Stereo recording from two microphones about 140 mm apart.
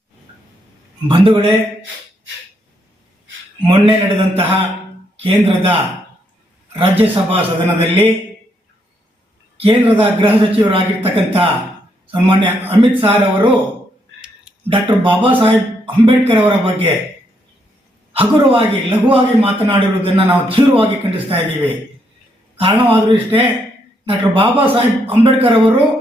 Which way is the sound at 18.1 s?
40° right (ahead or behind).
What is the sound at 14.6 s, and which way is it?
A man's voice, 35° right (ahead or behind).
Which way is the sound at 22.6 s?
40° right (ahead or behind).